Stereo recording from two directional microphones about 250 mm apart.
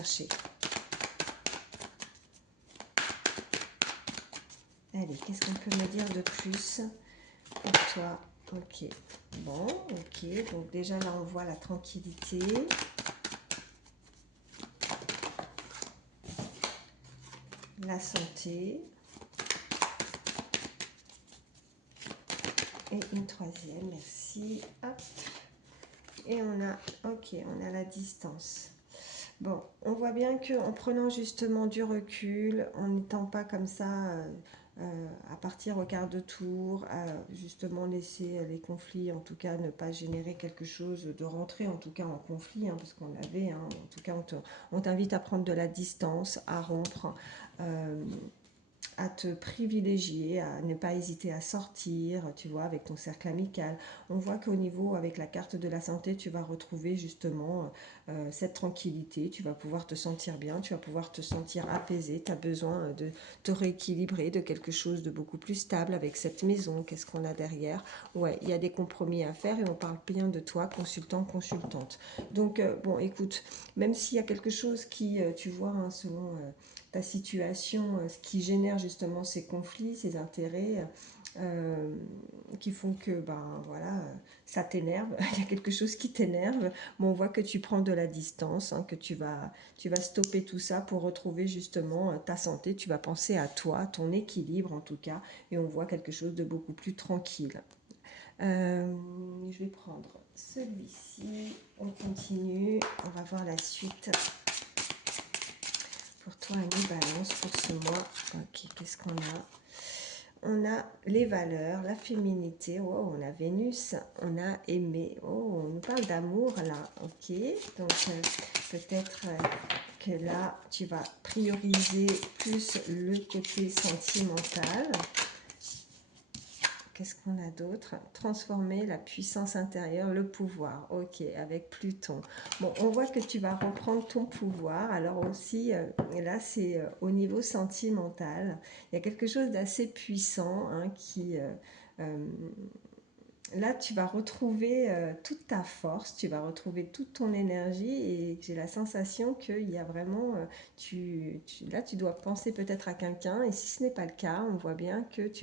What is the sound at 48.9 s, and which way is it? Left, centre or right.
Speech, right.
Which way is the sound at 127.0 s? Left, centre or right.
Right.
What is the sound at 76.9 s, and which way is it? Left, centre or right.
Speech, right.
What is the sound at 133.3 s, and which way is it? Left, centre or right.
Speech, right.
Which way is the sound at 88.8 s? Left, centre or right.
Right.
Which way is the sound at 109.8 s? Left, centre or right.
Right.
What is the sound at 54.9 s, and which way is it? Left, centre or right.
Speech, right.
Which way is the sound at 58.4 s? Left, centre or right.
Right.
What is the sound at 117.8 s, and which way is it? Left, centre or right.
Speech, right.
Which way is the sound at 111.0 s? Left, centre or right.
Right.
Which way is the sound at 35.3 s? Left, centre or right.
Right.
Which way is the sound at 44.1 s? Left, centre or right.
Right.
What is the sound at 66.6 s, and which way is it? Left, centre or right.
Speech, right.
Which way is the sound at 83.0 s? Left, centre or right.
Right.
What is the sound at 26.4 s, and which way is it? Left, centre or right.
Speech, right.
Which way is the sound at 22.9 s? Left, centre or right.
Right.